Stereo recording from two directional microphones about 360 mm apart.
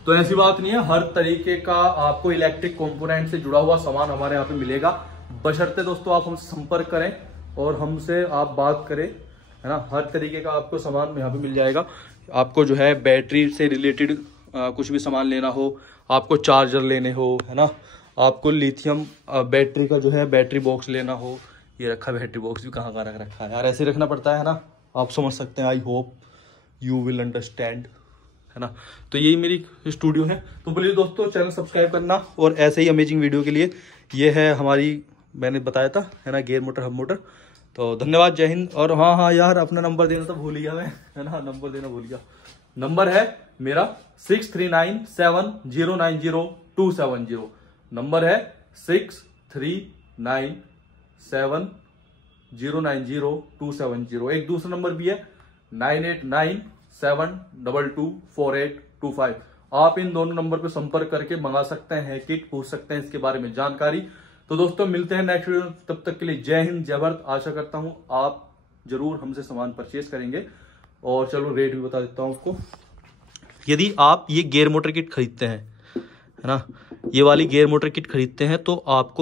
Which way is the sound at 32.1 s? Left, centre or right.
Centre.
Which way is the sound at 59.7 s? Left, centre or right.
Centre.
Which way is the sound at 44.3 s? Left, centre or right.
Centre.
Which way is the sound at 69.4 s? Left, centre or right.
Centre.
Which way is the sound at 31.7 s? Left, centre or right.
Centre.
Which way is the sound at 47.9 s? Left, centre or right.
Centre.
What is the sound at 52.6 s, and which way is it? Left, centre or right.
Speech, centre.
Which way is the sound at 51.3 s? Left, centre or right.
Centre.